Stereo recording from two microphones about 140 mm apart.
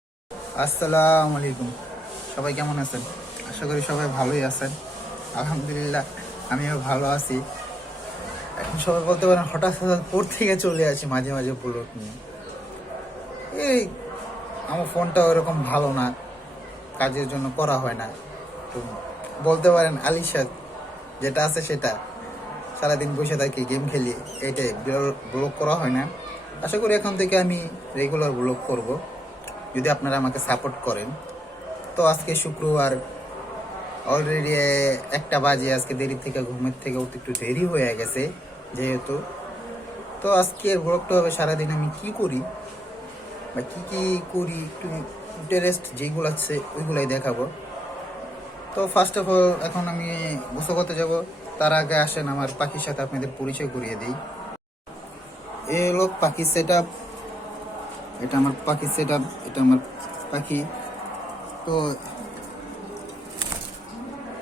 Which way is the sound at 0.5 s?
15° left (ahead or behind).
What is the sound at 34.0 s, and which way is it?
Speech, 15° left (ahead or behind).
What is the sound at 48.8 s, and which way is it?
Speech, 15° left (ahead or behind).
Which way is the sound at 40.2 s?
15° left (ahead or behind).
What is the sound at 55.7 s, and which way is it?
Speech, 20° left (ahead or behind).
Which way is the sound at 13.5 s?
10° left (ahead or behind).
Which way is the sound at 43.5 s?
15° left (ahead or behind).